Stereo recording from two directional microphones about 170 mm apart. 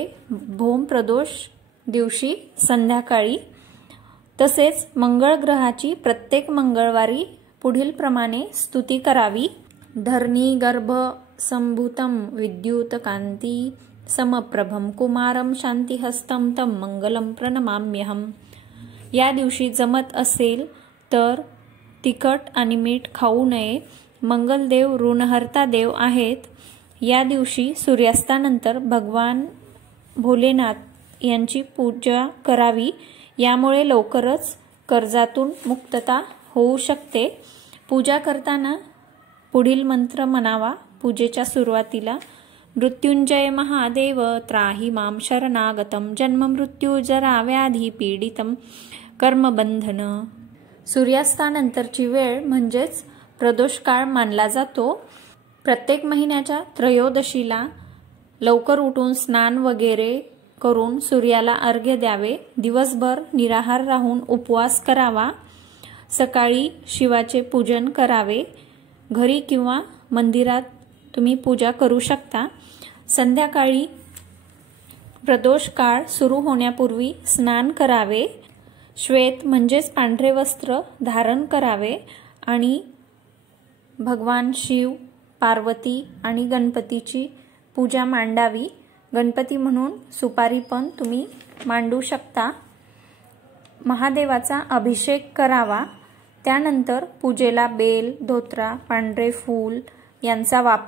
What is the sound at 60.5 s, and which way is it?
A woman's voice, 30° right (ahead or behind).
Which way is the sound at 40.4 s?
30° right (ahead or behind).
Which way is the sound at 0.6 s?
30° right (ahead or behind).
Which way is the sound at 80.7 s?
35° right (ahead or behind).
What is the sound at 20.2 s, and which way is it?
A woman's voice, 35° right (ahead or behind).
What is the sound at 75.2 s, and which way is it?
A woman's voice, 35° right (ahead or behind).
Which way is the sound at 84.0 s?
25° right (ahead or behind).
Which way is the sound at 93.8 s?
15° right (ahead or behind).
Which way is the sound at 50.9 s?
25° right (ahead or behind).